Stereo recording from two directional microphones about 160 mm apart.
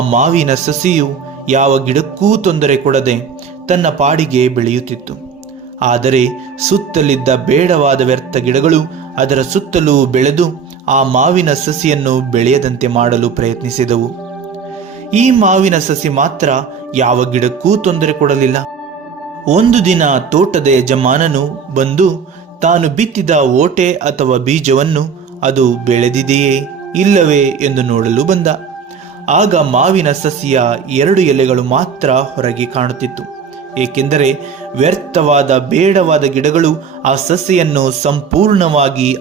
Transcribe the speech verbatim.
ಮಾವಿನ ಸಸಿಯು ಯಾವ ಗಿಡಕ್ಕೂ ತೊಂದರೆ ಕೊಡದೆ ತನ್ನ ಪಾಡಿಗೆ ಬೆಳೆಯುತ್ತಿತ್ತು. ಆದರೆ ಸುತ್ತಲಿದ್ದ ಬೇಡವಾದ ವ್ಯರ್ಥ ಗಿಡಗಳು ಅದರ ಸುತ್ತಲೂ ಬೆಳೆದು ಆ ಮಾವಿನ ಸಸಿಯನ್ನು ಬೆಳೆಯದಂತೆ ಮಾಡಲು ಪ್ರಯತ್ನಿಸಿದವು. ಈ ಮಾವಿನ ಸಸಿ ಮಾತ್ರ ಯಾವ ಗಿಡಕ್ಕೂ ತೊಂದರೆ ಕೊಡಲಿಲ್ಲ. ಒಂದು ದಿನ ತೋಟದ ಯಜಮಾನನು ಬಂದು ತಾನು ಬಿತ್ತಿದ ಓಟೆ ಅಥವಾ ಬೀಜವನ್ನು ಅದು ಬೆಳೆದಿದೆಯೇ ಇಲ್ಲವೇ ಎಂದು ನೋಡಲು ಬಂದ. ಆಗ ಮಾವಿನ ಸಸಿಯ ಎರಡು ಎಲೆಗಳು ಮಾತ್ರ ಹೊರಗೆ ಕಾಣುತ್ತಿತ್ತು. ಏಕೆಂದರೆ ವ್ಯರ್ಥವಾದ ಬೇಡವಾದ ಗಿಡಗಳು ಆ ಸಸಿಯನ್ನು ಸಂಪೂರ್ಣವಾಗಿ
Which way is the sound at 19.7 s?
45° right (ahead or behind).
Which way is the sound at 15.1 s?
45° right (ahead or behind).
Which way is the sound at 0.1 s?
50° right (ahead or behind).